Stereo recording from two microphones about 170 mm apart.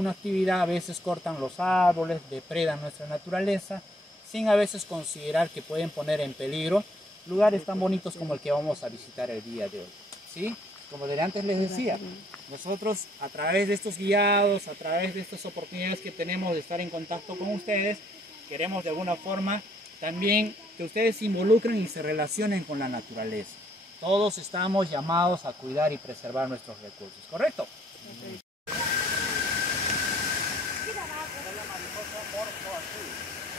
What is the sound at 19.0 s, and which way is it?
Speech, 45° right (ahead or behind).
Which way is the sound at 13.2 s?
70° right (ahead or behind).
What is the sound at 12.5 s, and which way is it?
Speech, 55° right (ahead or behind).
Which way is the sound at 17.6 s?
50° right (ahead or behind).